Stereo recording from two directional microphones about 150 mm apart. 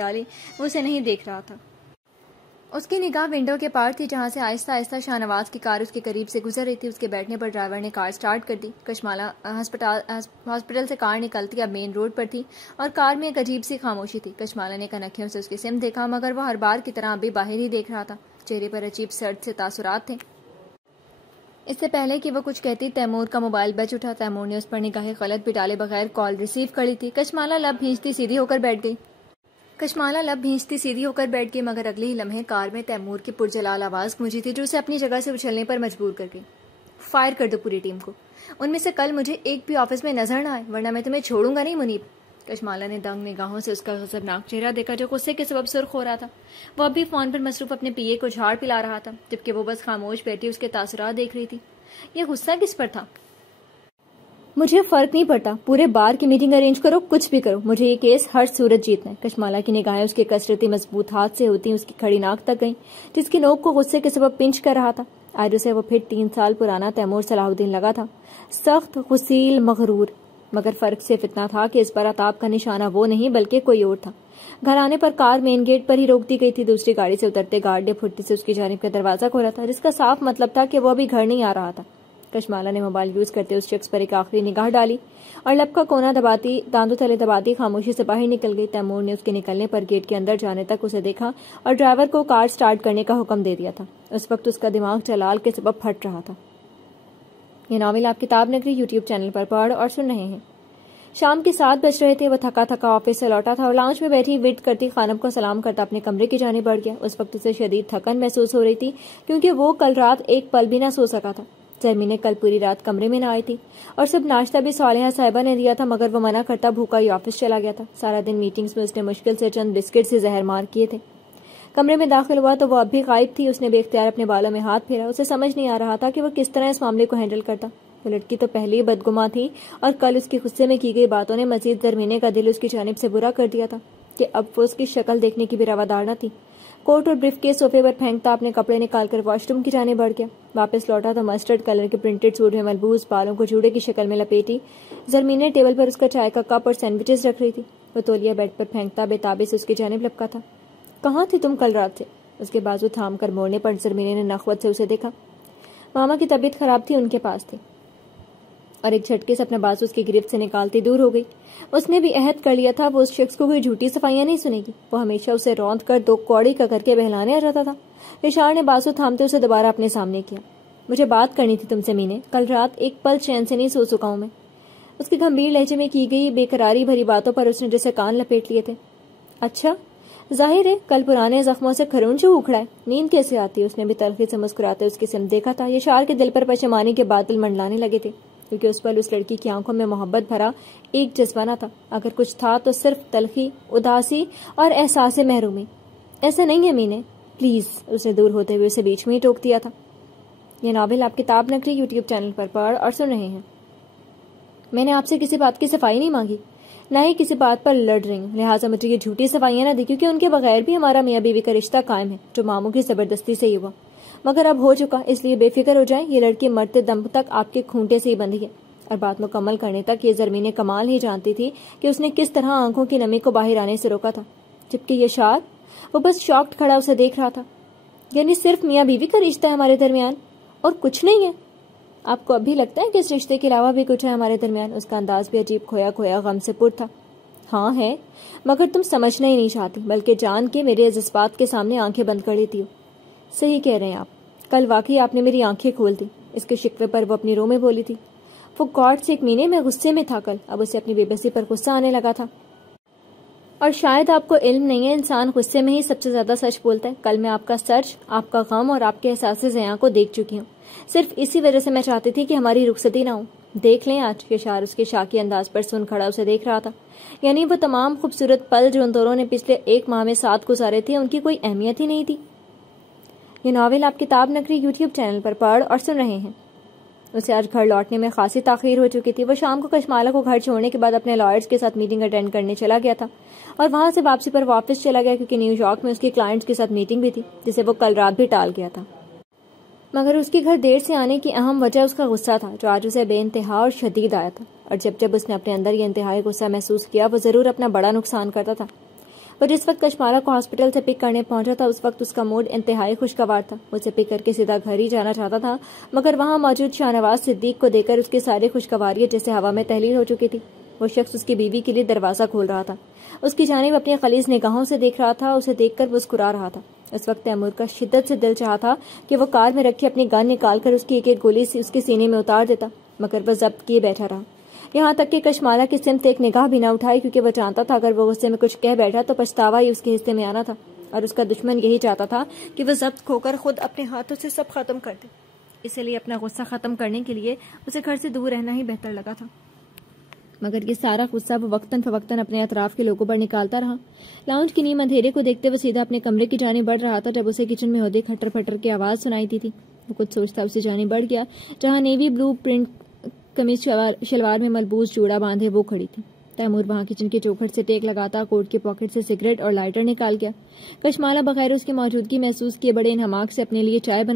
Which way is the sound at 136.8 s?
15° left (ahead or behind).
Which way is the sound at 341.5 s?
30° left (ahead or behind).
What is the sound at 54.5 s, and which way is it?
Speech, 10° left (ahead or behind).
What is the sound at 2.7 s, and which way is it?
A woman's voice, 20° left (ahead or behind).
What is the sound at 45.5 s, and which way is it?
A woman's voice, 25° left (ahead or behind).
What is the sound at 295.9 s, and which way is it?
A woman's voice, 15° left (ahead or behind).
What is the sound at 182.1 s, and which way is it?
A woman's voice, 15° left (ahead or behind).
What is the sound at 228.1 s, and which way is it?
A woman's voice, 15° left (ahead or behind).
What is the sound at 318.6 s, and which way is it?
A woman's voice, 15° left (ahead or behind).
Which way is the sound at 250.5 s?
15° left (ahead or behind).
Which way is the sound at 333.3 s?
25° left (ahead or behind).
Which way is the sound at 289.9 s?
15° left (ahead or behind).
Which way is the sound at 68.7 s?
15° left (ahead or behind).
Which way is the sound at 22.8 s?
25° left (ahead or behind).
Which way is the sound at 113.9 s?
15° left (ahead or behind).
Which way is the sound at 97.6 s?
15° left (ahead or behind).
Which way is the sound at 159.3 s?
15° left (ahead or behind).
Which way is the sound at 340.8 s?
30° left (ahead or behind).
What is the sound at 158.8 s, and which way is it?
Speech, 20° left (ahead or behind).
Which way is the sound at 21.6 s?
30° left (ahead or behind).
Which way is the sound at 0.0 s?
20° left (ahead or behind).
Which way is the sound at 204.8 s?
15° left (ahead or behind).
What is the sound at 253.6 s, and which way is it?
A woman's voice, 10° left (ahead or behind).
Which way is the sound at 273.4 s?
15° left (ahead or behind).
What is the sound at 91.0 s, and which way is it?
A woman's voice, 15° left (ahead or behind).